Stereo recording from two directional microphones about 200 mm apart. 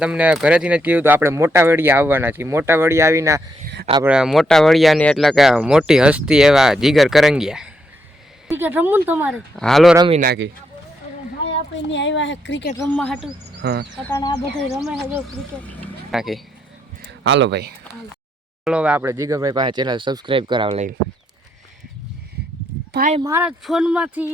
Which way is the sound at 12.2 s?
65° left (ahead or behind).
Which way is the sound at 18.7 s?
5° right (ahead or behind).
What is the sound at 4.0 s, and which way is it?
Speech, 5° right (ahead or behind).